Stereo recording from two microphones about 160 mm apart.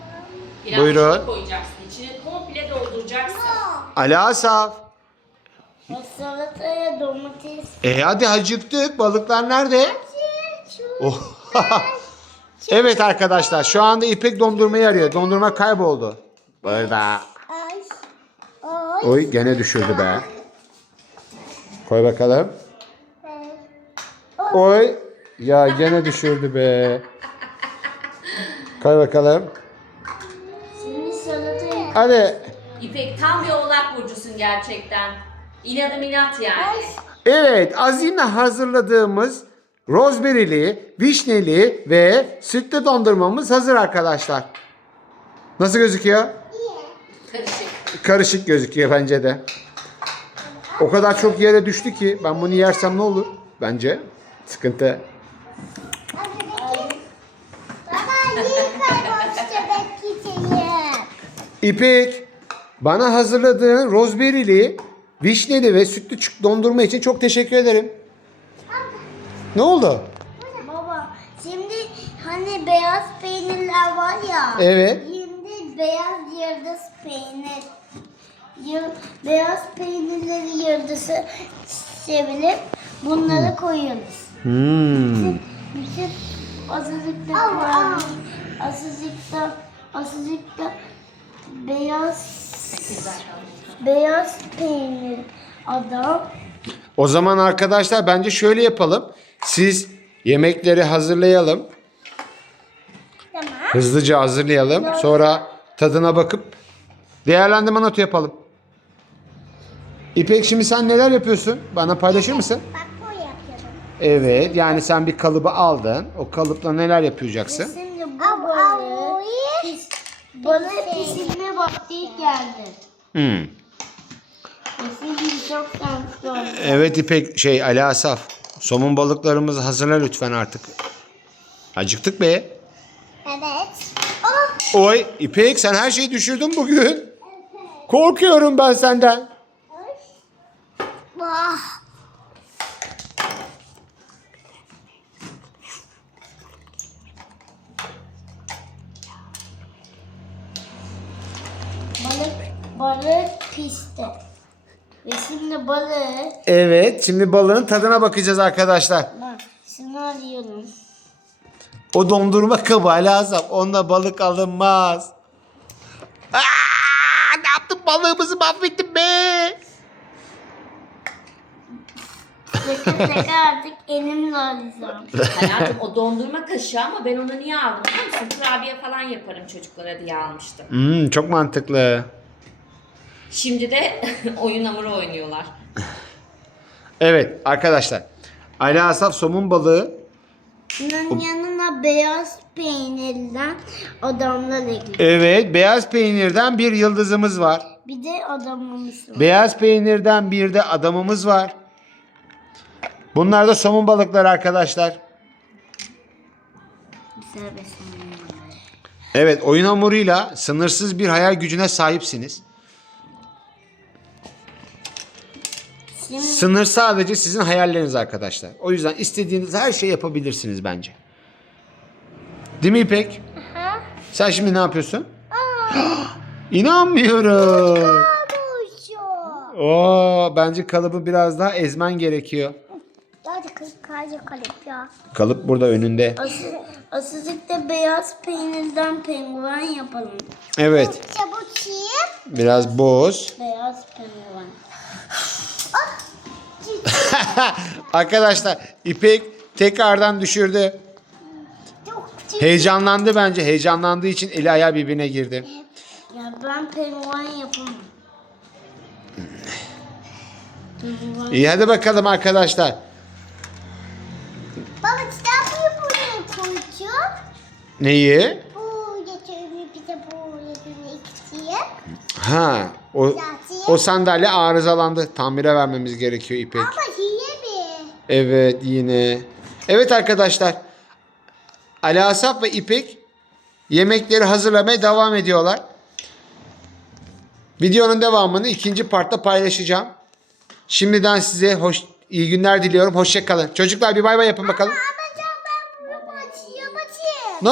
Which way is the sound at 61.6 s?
15° left (ahead or behind).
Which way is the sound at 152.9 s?
30° left (ahead or behind).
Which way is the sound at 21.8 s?
15° left (ahead or behind).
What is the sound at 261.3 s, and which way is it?
Speech, centre (ahead or behind).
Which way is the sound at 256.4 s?
15° left (ahead or behind).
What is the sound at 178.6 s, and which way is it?
A woman's voice, 45° left (ahead or behind).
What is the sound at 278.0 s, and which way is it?
A man's voice, centre (ahead or behind).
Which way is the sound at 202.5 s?
5° right (ahead or behind).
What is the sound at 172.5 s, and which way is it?
A man's voice, centre (ahead or behind).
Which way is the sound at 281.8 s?
5° left (ahead or behind).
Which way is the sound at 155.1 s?
15° left (ahead or behind).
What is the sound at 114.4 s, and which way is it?
Speech, 20° right (ahead or behind).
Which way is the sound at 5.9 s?
Centre (ahead or behind).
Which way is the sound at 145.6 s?
15° left (ahead or behind).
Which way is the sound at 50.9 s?
10° left (ahead or behind).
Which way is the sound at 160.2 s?
10° left (ahead or behind).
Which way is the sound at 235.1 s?
10° left (ahead or behind).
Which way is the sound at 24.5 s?
15° left (ahead or behind).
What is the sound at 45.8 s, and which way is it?
A man's voice, 10° left (ahead or behind).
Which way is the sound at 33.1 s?
70° left (ahead or behind).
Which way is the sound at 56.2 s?
20° left (ahead or behind).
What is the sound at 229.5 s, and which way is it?
Speech, 10° left (ahead or behind).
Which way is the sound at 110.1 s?
20° right (ahead or behind).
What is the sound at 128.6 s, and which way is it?
A man's voice, 5° left (ahead or behind).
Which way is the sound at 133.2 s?
20° right (ahead or behind).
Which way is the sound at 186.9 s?
5° left (ahead or behind).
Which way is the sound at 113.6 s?
20° right (ahead or behind).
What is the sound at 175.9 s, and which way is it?
A woman's voice, 45° left (ahead or behind).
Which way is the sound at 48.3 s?
15° left (ahead or behind).